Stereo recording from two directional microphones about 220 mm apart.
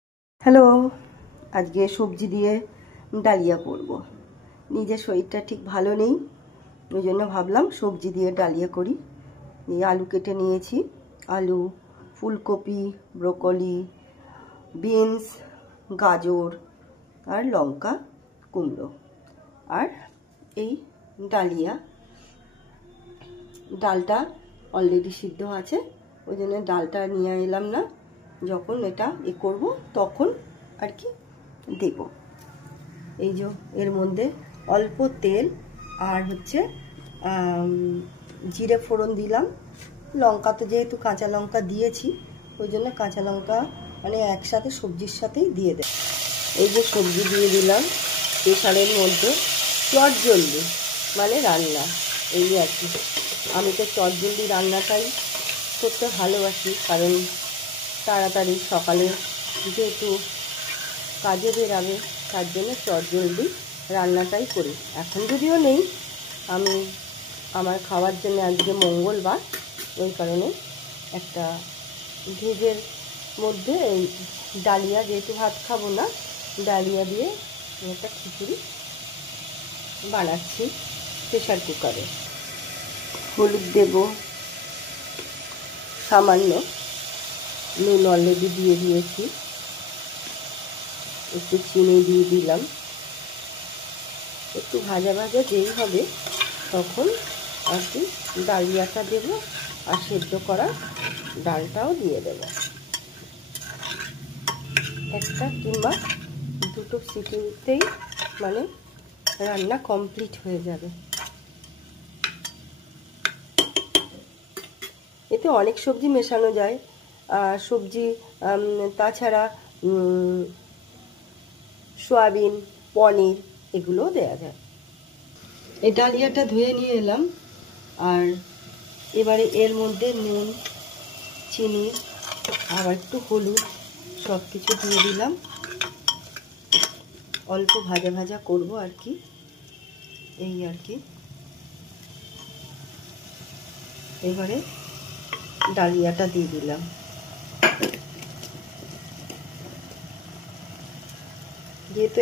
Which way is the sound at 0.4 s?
10° left (ahead or behind).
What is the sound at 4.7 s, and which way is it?
Speech, 15° left (ahead or behind).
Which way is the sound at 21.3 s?
25° left (ahead or behind).